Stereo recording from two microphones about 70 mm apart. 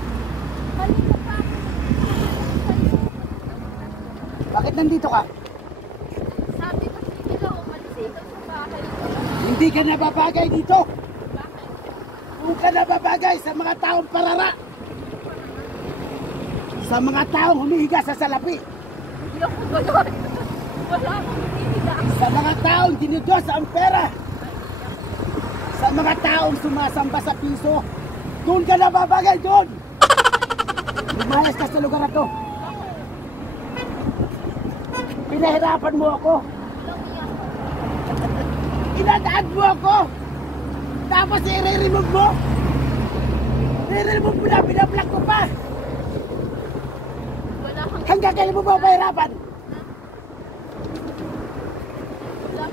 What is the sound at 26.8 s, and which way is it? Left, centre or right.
Speech, left.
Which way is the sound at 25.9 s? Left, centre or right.
Left.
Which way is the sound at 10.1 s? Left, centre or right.
Left.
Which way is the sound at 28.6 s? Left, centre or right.
Left.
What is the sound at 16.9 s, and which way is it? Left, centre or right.
Speech, left.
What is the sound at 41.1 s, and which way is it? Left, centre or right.
Speech, left.